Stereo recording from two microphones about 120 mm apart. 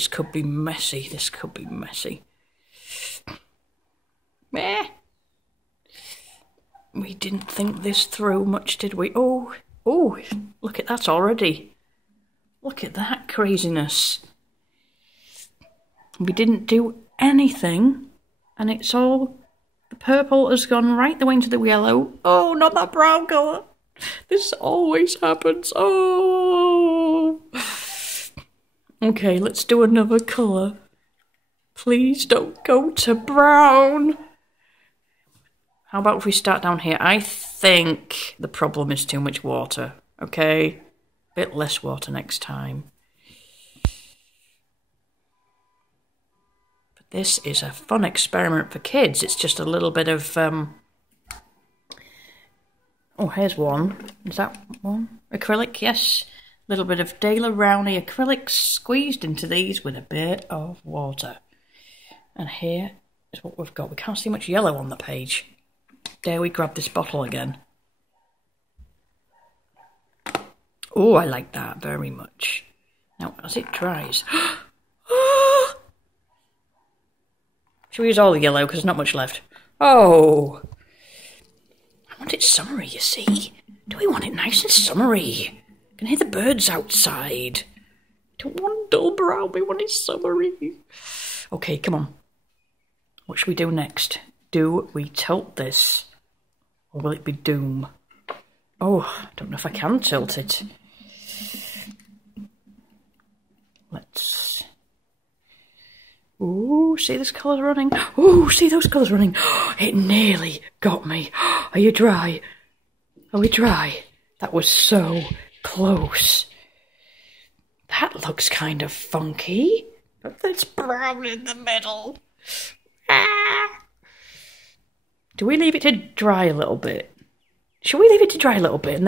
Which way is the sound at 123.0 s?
10° right (ahead or behind).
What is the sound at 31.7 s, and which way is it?
A woman's voice, centre (ahead or behind).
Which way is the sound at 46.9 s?
Centre (ahead or behind).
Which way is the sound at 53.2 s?
15° right (ahead or behind).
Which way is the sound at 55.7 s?
10° left (ahead or behind).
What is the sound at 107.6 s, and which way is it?
A woman's voice, 10° right (ahead or behind).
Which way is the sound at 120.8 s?
5° right (ahead or behind).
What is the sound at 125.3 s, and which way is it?
Speech, 10° right (ahead or behind).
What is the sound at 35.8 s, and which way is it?
A woman's voice, centre (ahead or behind).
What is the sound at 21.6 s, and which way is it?
A woman's voice, 45° right (ahead or behind).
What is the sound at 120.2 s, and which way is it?
Speech, 25° right (ahead or behind).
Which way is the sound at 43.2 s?
5° left (ahead or behind).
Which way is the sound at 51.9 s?
15° right (ahead or behind).